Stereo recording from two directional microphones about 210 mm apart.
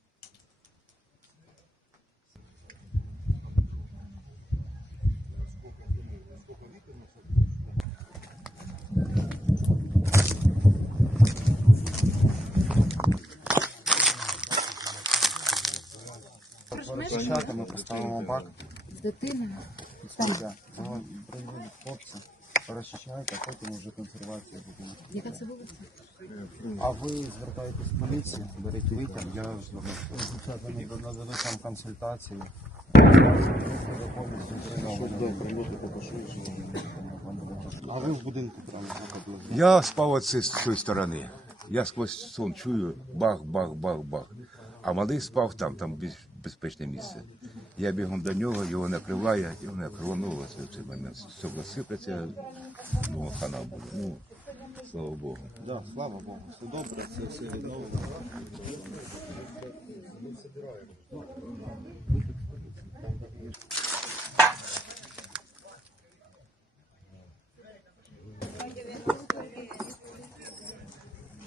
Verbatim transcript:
Дівчата, ми поставимо бак. З дитиною? Так. Приїдуть хлопці, розчищають, а потім вже консервація буде. Яка це вулиця? А ви звертаєтесь в поліцію, берете витяг, я з дівчатами надаю там консультації. А ви в будинку прямо? Я спав оце з цієї сторони. Я сквозь сон чую бах-бах-бах-бах. А малий спав там, там безпечне місце. Я бігом до нього, його накриваю, і воно кровонулося в цей момент. Стекла сипляться, ну, хана буде. Ну, слава Богу. Так, да, слава Богу, все добре, це все відновлено.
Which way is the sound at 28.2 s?
10° left (ahead or behind).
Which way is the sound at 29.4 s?
Centre (ahead or behind).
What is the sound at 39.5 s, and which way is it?
A man's voice, centre (ahead or behind).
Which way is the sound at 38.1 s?
35° right (ahead or behind).